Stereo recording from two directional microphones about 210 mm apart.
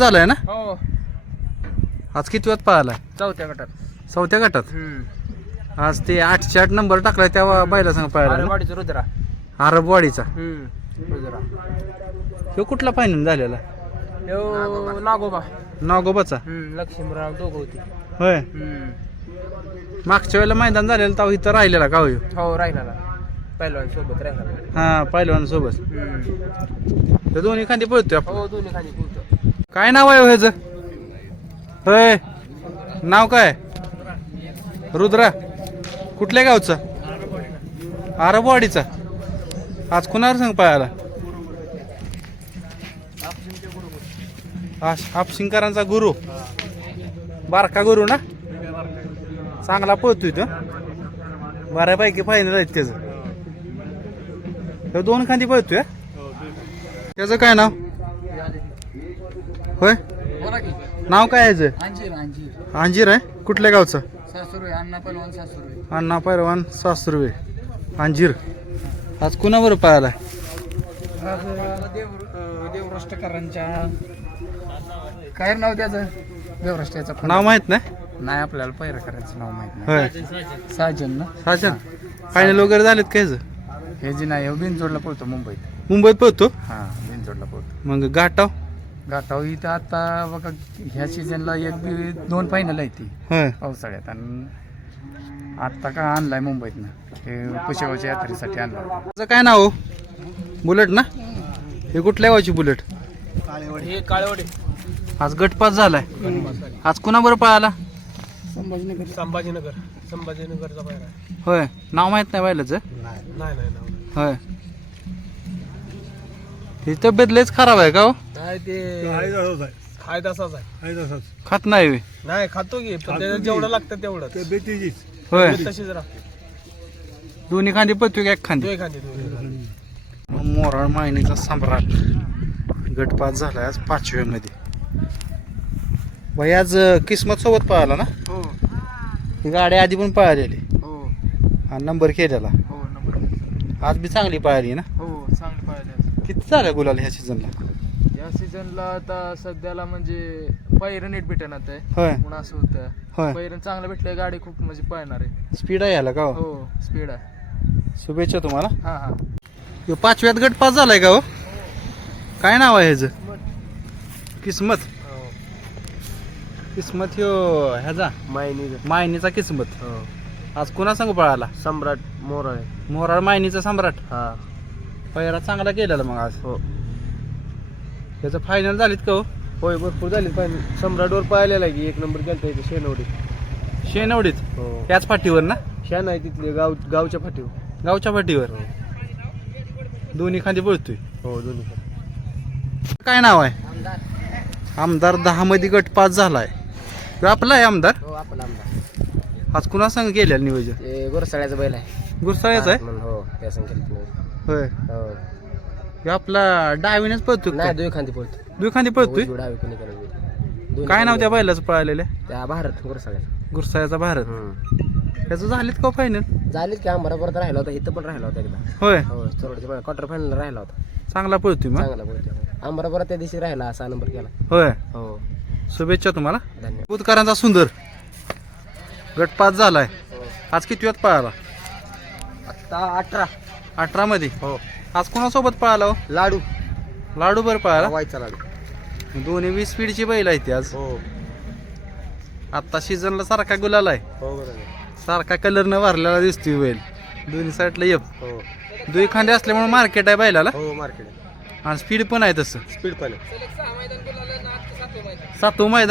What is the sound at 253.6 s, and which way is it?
Vehicle, 45° left (ahead or behind).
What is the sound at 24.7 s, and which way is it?
Speech, 5° left (ahead or behind).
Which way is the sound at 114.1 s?
Centre (ahead or behind).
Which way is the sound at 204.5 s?
Centre (ahead or behind).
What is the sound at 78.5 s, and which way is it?
Speech, 20° left (ahead or behind).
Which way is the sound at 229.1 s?
5° left (ahead or behind).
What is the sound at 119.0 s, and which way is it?
Speech, 50° right (ahead or behind).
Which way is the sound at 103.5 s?
15° right (ahead or behind).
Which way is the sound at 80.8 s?
25° left (ahead or behind).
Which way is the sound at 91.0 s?
25° left (ahead or behind).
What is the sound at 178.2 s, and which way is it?
Speech, 5° right (ahead or behind).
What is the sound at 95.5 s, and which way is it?
Speech, centre (ahead or behind).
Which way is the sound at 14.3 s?
10° right (ahead or behind).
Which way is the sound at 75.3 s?
15° left (ahead or behind).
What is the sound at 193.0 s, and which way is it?
Speech, 5° left (ahead or behind).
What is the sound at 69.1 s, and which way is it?
Speech, 20° left (ahead or behind).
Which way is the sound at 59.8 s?
10° left (ahead or behind).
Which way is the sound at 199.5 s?
5° right (ahead or behind).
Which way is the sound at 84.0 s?
15° left (ahead or behind).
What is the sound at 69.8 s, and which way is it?
Speech, 20° left (ahead or behind).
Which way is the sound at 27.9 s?
Centre (ahead or behind).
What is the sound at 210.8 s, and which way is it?
A man's voice, 10° right (ahead or behind).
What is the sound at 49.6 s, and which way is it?
A man's voice, 10° left (ahead or behind).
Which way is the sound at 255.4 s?
10° left (ahead or behind).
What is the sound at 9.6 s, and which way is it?
Speech, 10° left (ahead or behind).